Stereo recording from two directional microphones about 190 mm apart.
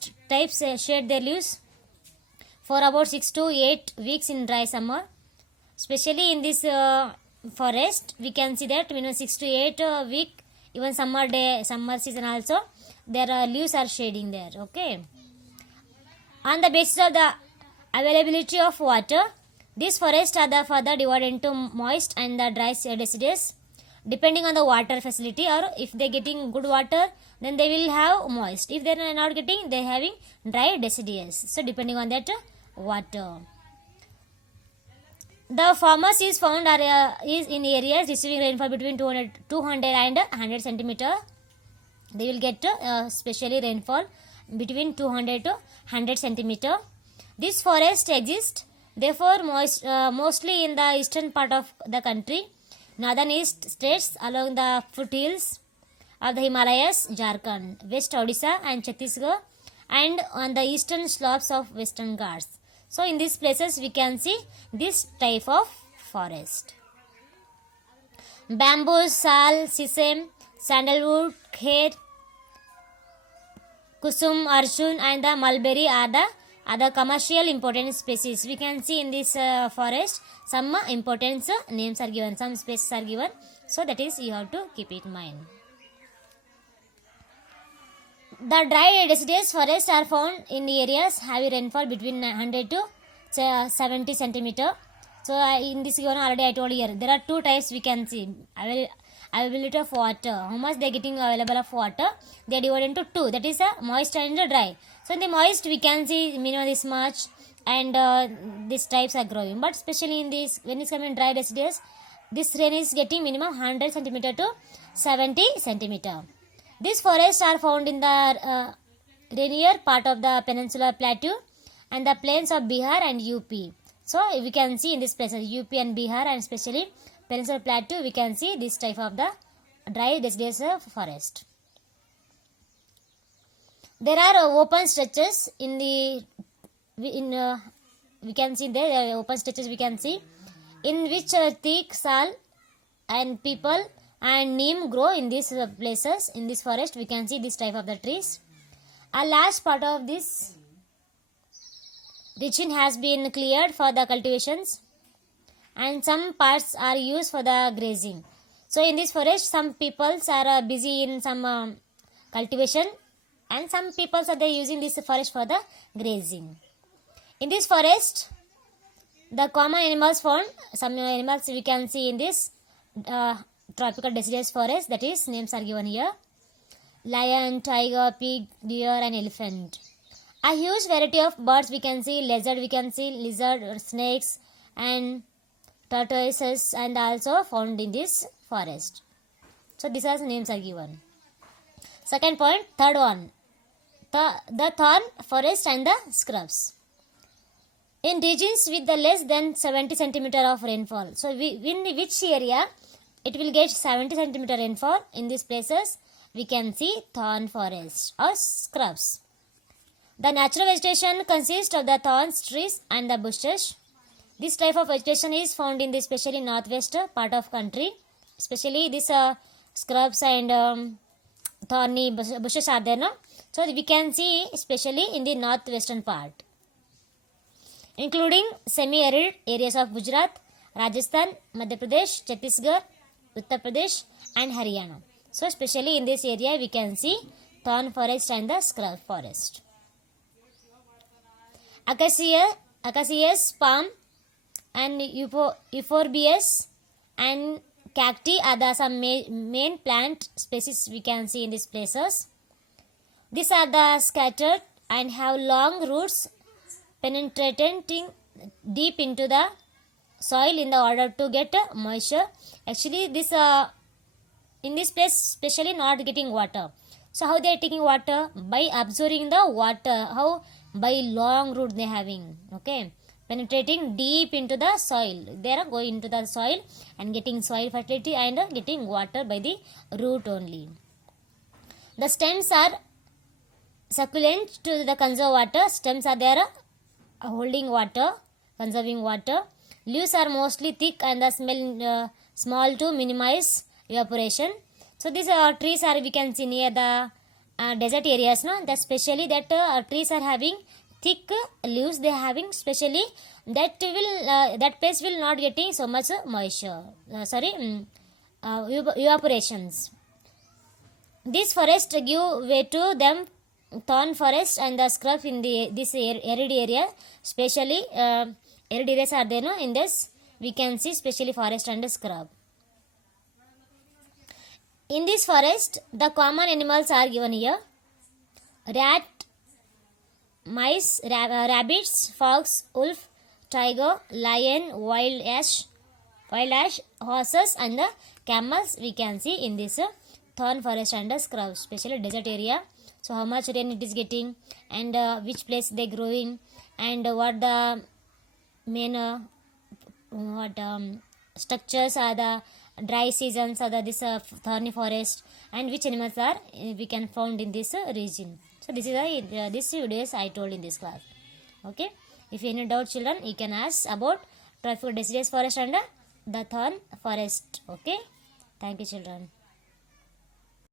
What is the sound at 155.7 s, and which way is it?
A woman's voice, 25° right (ahead or behind).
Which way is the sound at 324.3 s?
30° right (ahead or behind).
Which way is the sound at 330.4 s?
30° right (ahead or behind).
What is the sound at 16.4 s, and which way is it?
A woman's voice, 25° right (ahead or behind).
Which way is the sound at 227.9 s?
25° right (ahead or behind).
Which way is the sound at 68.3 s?
25° right (ahead or behind).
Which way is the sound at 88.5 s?
25° right (ahead or behind).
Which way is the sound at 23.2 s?
25° right (ahead or behind).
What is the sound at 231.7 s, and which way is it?
A woman's voice, 25° right (ahead or behind).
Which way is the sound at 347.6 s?
25° right (ahead or behind).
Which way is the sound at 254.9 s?
25° right (ahead or behind).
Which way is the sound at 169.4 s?
25° right (ahead or behind).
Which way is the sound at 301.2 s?
25° right (ahead or behind).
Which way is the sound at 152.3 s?
25° right (ahead or behind).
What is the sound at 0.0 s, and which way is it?
A woman's voice, 25° right (ahead or behind).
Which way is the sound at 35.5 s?
25° right (ahead or behind).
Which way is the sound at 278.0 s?
25° right (ahead or behind).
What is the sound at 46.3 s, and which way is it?
A woman's voice, 25° right (ahead or behind).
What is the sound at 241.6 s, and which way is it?
A woman's voice, 25° right (ahead or behind).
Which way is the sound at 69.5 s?
25° right (ahead or behind).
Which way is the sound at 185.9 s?
20° right (ahead or behind).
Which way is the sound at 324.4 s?
30° right (ahead or behind).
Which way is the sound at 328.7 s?
30° right (ahead or behind).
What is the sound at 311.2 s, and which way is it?
A woman's voice, 25° right (ahead or behind).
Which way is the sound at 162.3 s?
25° right (ahead or behind).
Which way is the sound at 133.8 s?
25° right (ahead or behind).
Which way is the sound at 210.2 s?
25° right (ahead or behind).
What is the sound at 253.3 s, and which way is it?
A woman's voice, 25° right (ahead or behind).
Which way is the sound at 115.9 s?
25° right (ahead or behind).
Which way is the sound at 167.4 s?
25° right (ahead or behind).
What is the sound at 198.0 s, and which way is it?
A woman's voice, 25° right (ahead or behind).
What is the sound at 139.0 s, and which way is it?
A woman's voice, 20° right (ahead or behind).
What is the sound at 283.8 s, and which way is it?
A woman's voice, 25° right (ahead or behind).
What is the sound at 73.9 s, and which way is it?
Speech, 25° right (ahead or behind).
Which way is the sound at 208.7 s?
25° right (ahead or behind).